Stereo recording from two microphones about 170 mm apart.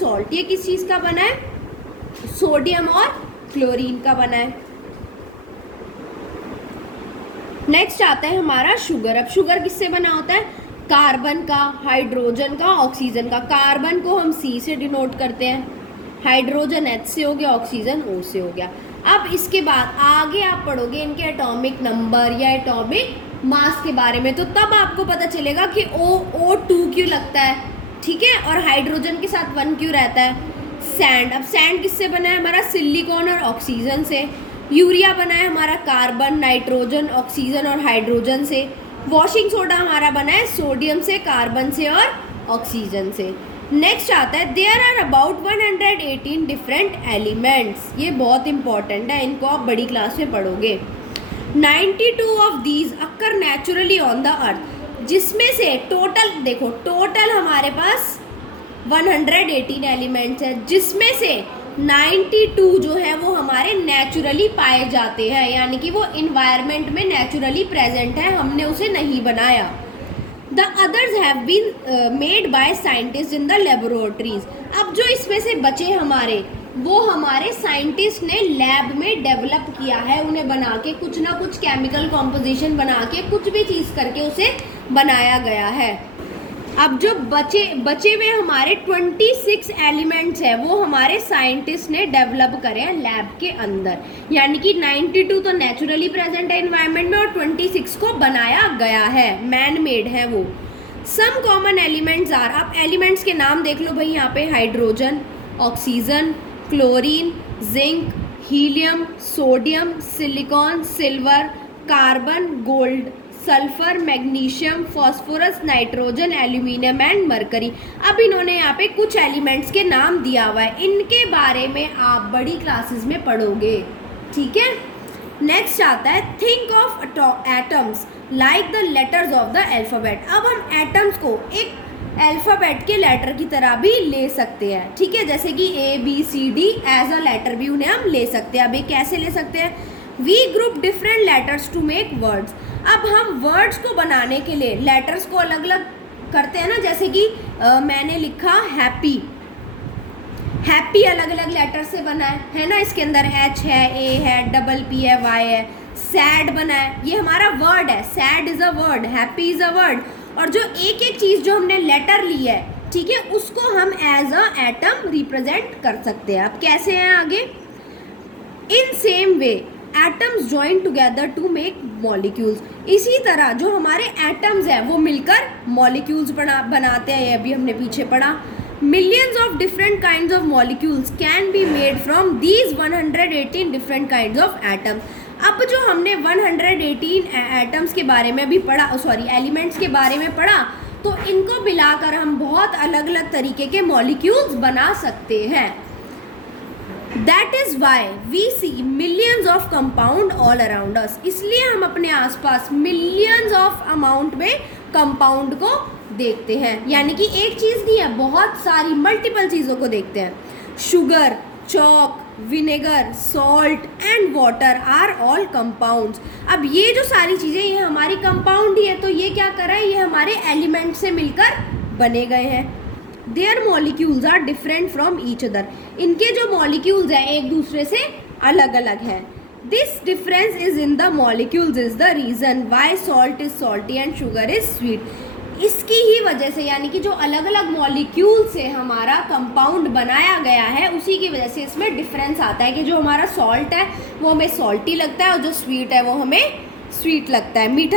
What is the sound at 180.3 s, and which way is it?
A woman's voice, 75° left (ahead or behind).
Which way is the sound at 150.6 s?
65° left (ahead or behind).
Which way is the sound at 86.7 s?
60° left (ahead or behind).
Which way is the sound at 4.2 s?
55° left (ahead or behind).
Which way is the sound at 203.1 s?
75° left (ahead or behind).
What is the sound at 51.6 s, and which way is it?
A woman's voice, 50° left (ahead or behind).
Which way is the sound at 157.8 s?
65° left (ahead or behind).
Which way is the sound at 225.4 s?
70° left (ahead or behind).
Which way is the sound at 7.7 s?
45° left (ahead or behind).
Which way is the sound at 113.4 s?
65° left (ahead or behind).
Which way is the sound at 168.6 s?
65° left (ahead or behind).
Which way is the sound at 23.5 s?
50° left (ahead or behind).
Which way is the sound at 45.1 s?
50° left (ahead or behind).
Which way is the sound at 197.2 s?
75° left (ahead or behind).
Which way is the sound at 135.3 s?
65° left (ahead or behind).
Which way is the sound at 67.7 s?
55° left (ahead or behind).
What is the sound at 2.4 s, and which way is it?
A woman's voice, 65° left (ahead or behind).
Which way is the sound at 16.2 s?
45° left (ahead or behind).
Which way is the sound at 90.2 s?
65° left (ahead or behind).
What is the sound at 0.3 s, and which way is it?
A woman's voice, 60° left (ahead or behind).